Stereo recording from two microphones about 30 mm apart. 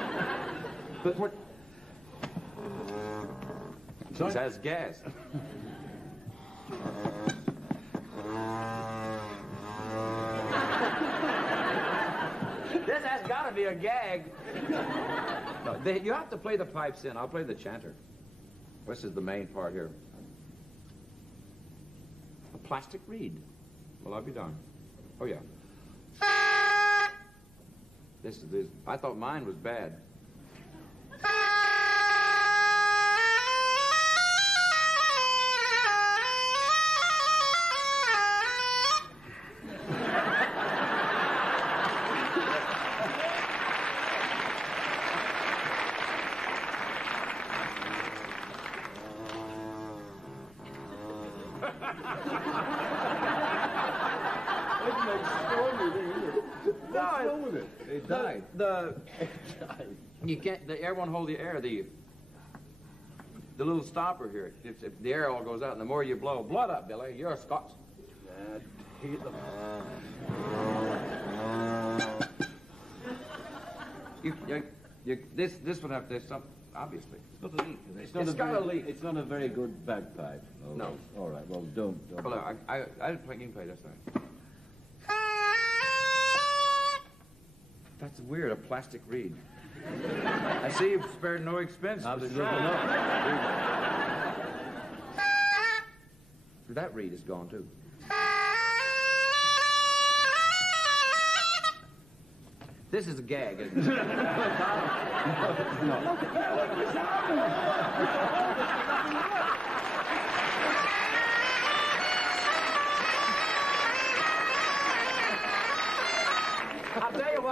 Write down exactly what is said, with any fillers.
But what? It has gas. This has got to be a gag. No, they, you have to play the pipes in. I'll play the chanter. This is the main part here. A plastic reed. Well, I'll be darned. Oh, yeah. This is this. I thought mine was bad. Died. The, the you can't. The air won't hold the air. The the little stopper here. If, if the air all goes out, and the more you blow, blood up, Billy. You're a Scotch. you, you, you, this this would have this something. Obviously, it's not a leak. It's, not it's a got very, a leak. It's not a very good bagpipe. Oh, no. All right. Well, don't. don't. Well, I I I didn't play. You can play this thing. That's weird, a plastic reed. I see you've spared no expense. Absolutely not. That reed is gone, too. This is a gag, isn't it? No, no. I'll tell you what.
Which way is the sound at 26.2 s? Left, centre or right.
Centre.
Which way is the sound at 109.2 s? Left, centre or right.
Centre.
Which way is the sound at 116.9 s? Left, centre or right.
Centre.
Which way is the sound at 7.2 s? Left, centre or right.
Left.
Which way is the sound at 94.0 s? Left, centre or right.
Centre.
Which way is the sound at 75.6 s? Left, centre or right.
Left.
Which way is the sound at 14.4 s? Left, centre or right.
Left.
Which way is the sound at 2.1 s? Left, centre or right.
Centre.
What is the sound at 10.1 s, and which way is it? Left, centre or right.
Music, centre.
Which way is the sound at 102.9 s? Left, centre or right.
Left.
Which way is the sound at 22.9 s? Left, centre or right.
Centre.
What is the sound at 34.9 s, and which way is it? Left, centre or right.
Bagpipes, centre.